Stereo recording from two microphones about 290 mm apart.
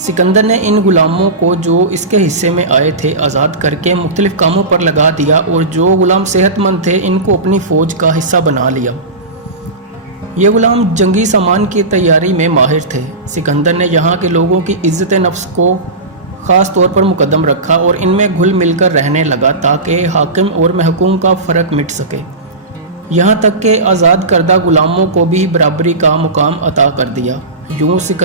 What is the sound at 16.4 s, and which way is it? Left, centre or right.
A man's voice, right.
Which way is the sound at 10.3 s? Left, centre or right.
Right.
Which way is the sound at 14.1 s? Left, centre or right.
Right.